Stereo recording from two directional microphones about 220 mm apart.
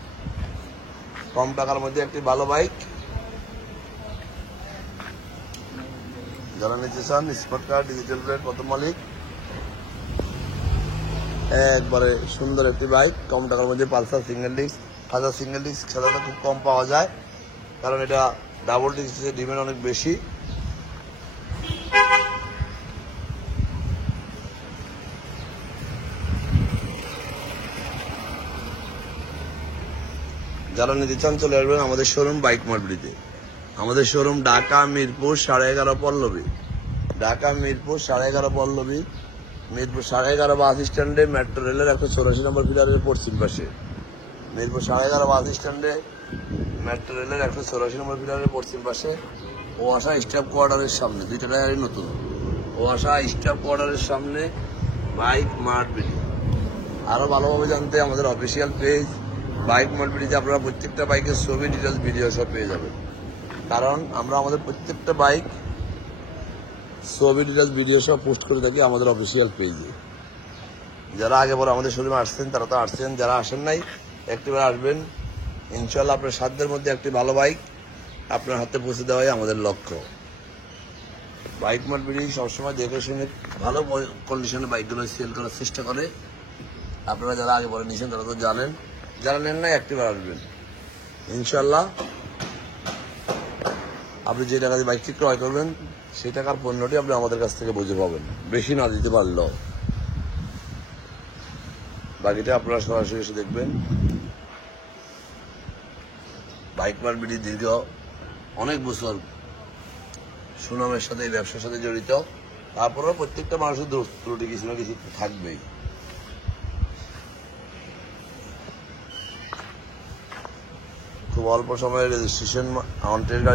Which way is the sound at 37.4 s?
15° right (ahead or behind).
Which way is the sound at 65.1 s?
5° right (ahead or behind).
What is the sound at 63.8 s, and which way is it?
Speech, 15° right (ahead or behind).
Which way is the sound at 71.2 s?
Centre (ahead or behind).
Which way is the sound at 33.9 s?
10° right (ahead or behind).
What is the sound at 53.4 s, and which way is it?
Speech, centre (ahead or behind).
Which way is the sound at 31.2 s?
15° right (ahead or behind).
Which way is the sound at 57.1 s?
15° right (ahead or behind).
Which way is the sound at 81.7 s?
15° right (ahead or behind).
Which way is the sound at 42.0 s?
20° left (ahead or behind).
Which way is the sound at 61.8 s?
15° right (ahead or behind).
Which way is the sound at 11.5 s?
20° left (ahead or behind).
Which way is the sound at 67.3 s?
20° left (ahead or behind).